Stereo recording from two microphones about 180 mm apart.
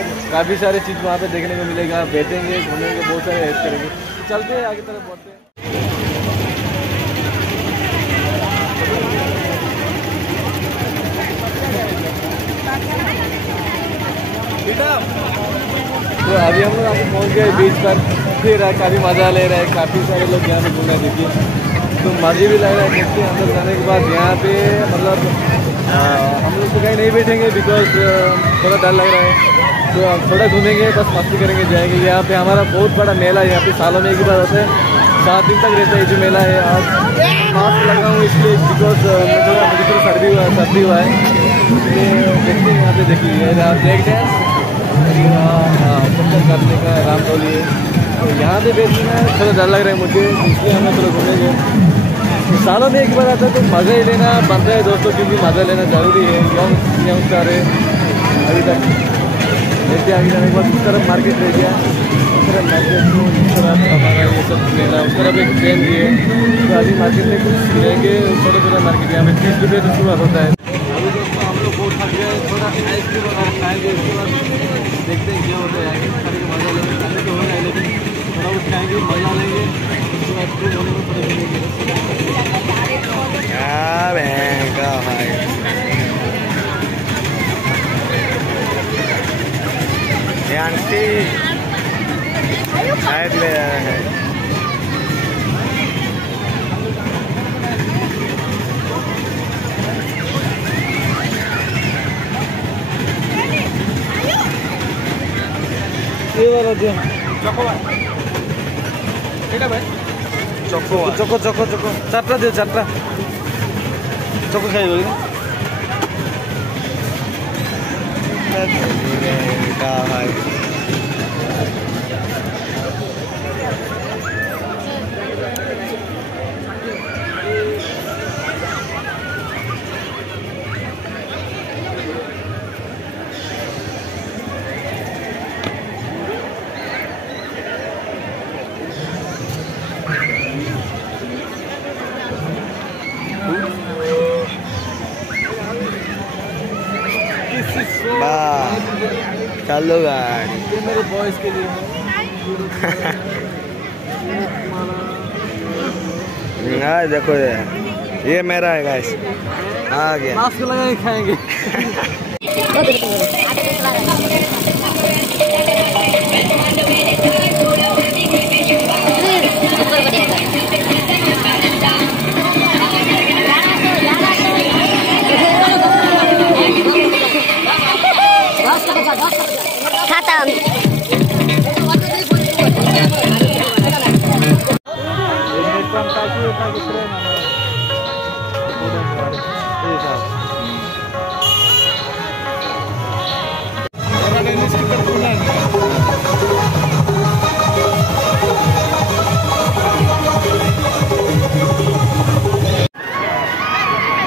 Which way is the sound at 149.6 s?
25° left (ahead or behind).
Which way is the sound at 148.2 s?
15° left (ahead or behind).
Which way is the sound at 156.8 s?
10° left (ahead or behind).